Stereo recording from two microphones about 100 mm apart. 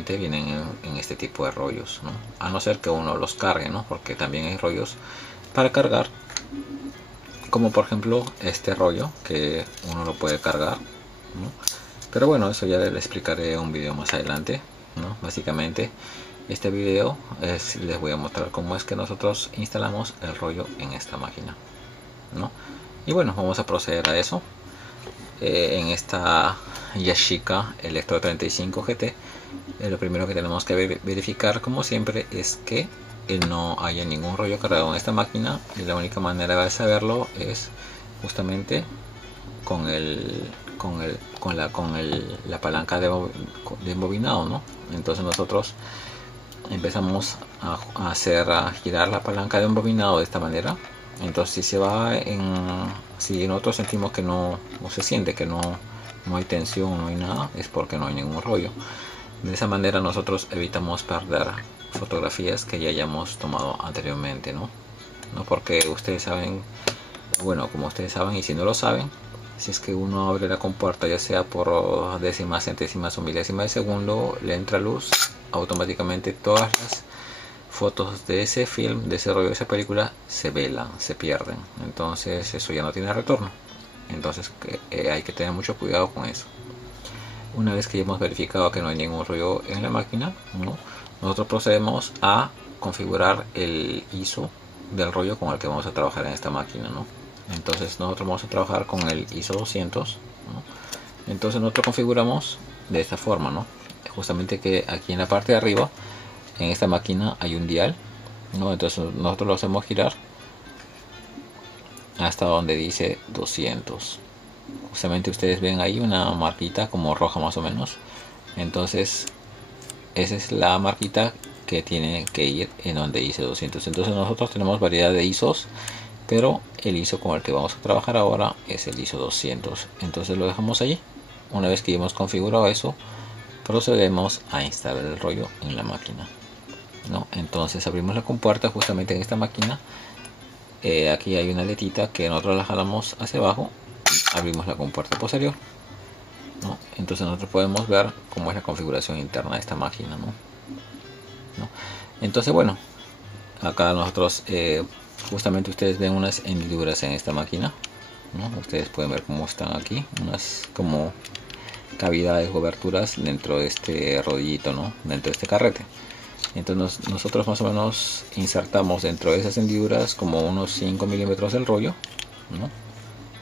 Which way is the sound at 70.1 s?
20° right (ahead or behind).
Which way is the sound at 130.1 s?
15° right (ahead or behind).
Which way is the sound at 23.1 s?
5° right (ahead or behind).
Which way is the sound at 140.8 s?
15° right (ahead or behind).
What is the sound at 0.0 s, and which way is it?
Speech, 10° right (ahead or behind).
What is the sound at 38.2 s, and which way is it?
Speech, 20° right (ahead or behind).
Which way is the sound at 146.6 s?
15° right (ahead or behind).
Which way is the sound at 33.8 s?
25° right (ahead or behind).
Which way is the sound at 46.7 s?
15° right (ahead or behind).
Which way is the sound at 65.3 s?
10° right (ahead or behind).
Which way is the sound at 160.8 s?
30° right (ahead or behind).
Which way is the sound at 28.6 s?
5° right (ahead or behind).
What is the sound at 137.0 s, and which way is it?
Speech, 15° right (ahead or behind).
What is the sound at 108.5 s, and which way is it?
Speech, 15° right (ahead or behind).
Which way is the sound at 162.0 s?
15° right (ahead or behind).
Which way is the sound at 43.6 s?
15° right (ahead or behind).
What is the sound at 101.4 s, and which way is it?
Speech, 15° right (ahead or behind).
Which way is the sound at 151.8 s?
15° right (ahead or behind).